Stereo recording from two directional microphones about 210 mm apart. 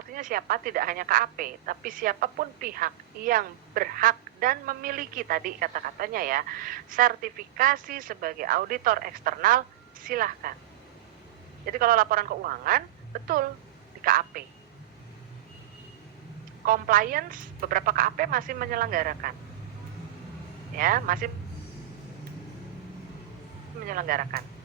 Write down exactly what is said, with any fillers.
Artinya siapa? Tidak hanya K A P, tapi siapapun pihak yang berhak dan memiliki tadi kata-katanya ya, sertifikasi sebagai auditor eksternal, silahkan. Jadi kalau laporan keuangan, betul di K A P. Compliance, beberapa K A P masih menyelenggarakan. Ya, masih menyelenggarakan.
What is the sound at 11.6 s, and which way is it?
A man's voice, 40° right (ahead or behind).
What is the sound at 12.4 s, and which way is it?
Telephone, 45° right (ahead or behind).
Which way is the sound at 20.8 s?
40° right (ahead or behind).